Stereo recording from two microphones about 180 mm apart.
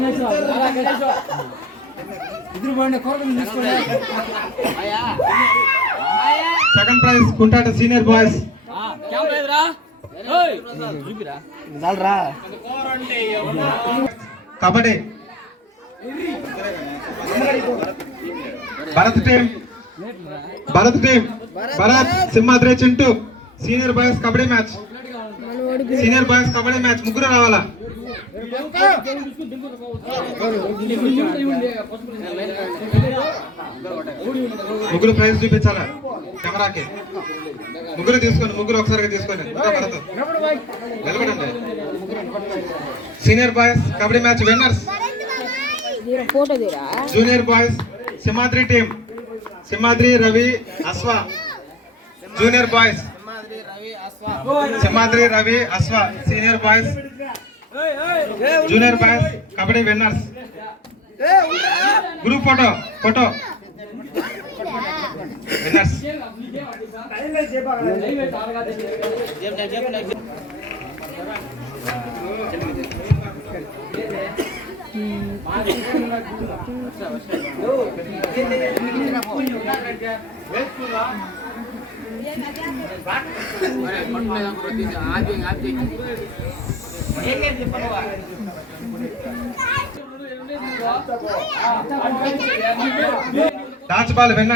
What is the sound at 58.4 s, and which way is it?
A man's voice, 55° left (ahead or behind).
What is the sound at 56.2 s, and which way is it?
Speech, 35° left (ahead or behind).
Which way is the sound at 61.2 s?
60° left (ahead or behind).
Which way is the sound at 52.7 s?
5° right (ahead or behind).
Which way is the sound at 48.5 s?
10° left (ahead or behind).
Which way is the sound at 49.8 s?
30° right (ahead or behind).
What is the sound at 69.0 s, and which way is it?
A man's voice, 45° left (ahead or behind).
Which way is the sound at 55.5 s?
10° left (ahead or behind).